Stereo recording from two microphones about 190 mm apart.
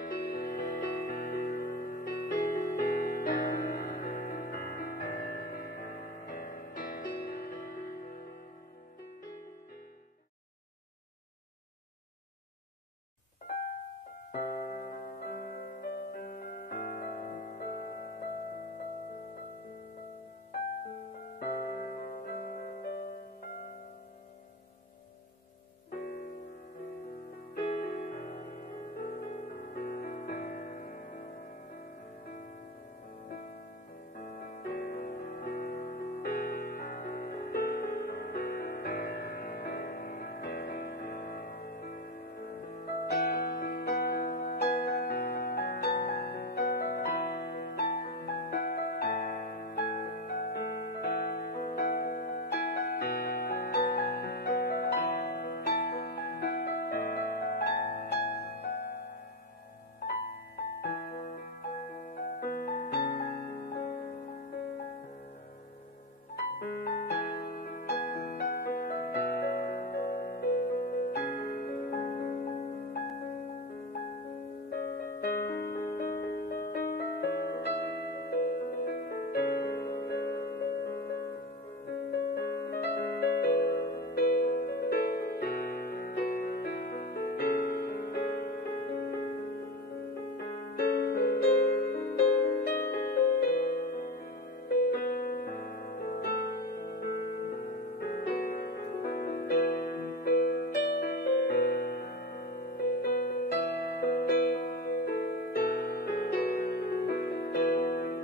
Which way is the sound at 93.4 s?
50° left (ahead or behind).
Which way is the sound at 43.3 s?
50° left (ahead or behind).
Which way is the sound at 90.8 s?
55° left (ahead or behind).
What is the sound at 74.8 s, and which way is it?
Music, 55° left (ahead or behind).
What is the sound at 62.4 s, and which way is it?
Music, 50° left (ahead or behind).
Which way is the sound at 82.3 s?
60° left (ahead or behind).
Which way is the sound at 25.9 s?
50° left (ahead or behind).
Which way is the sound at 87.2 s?
50° left (ahead or behind).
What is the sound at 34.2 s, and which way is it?
Music, 45° left (ahead or behind).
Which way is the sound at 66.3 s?
55° left (ahead or behind).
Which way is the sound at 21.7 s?
50° left (ahead or behind).